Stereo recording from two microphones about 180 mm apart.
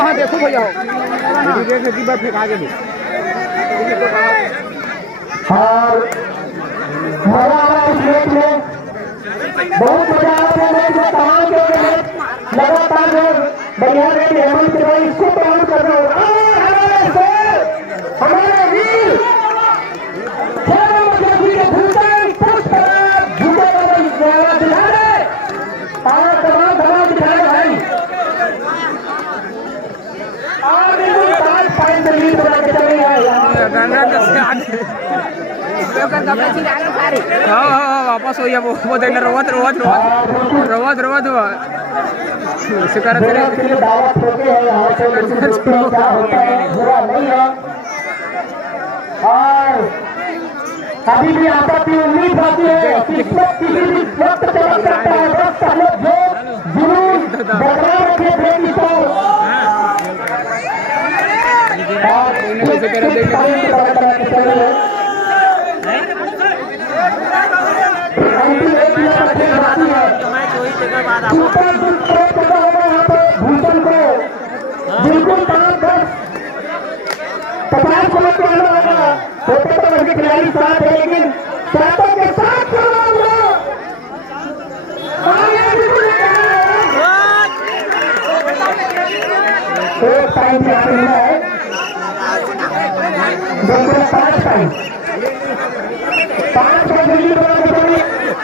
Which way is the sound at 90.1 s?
50° left (ahead or behind).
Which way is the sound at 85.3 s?
60° left (ahead or behind).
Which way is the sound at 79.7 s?
45° left (ahead or behind).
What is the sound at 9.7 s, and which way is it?
Speech, 25° left (ahead or behind).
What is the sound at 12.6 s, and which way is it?
Speech, 5° right (ahead or behind).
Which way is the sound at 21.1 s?
60° left (ahead or behind).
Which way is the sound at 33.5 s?
20° left (ahead or behind).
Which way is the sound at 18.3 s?
50° left (ahead or behind).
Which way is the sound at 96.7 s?
45° left (ahead or behind).